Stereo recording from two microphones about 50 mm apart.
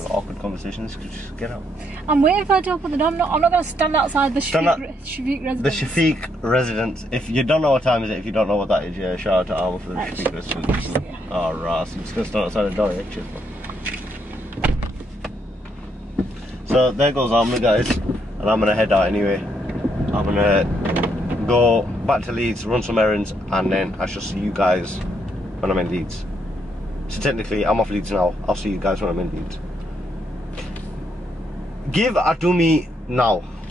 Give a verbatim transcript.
Awkward conversations, just get out. I'm waiting for her to open the door. I'm not, I'm not going to stand outside the Shafiq, Shafiq residence. The Shafiq residence. If you don't know what time is it, if you don't know what that is, yeah, shout out to Alma for the Actually, Shafiq residence. Yeah. Oh, right. So I'm just going to stand outside the door, yeah, cheers, man. So there goes Alma, guys. And I'm going to head out anyway. I'm going to go back to Leeds, run some errands, and then I shall see you guys when I'm in Leeds. So technically, I'm off Leeds now. I'll see you guys when I'm in Leeds. Give Atumi now.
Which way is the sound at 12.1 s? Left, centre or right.
Centre.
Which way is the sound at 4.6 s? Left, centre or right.
Centre.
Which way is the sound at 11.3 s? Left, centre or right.
Centre.